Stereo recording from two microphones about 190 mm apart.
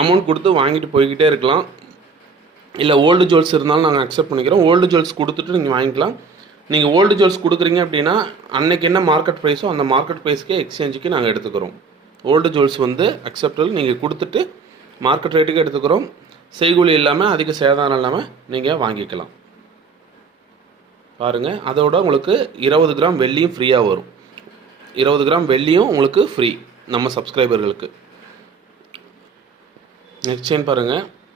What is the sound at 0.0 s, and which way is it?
Speech, 25° right (ahead or behind).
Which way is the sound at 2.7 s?
25° right (ahead or behind).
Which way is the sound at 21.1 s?
30° right (ahead or behind).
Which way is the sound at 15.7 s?
25° right (ahead or behind).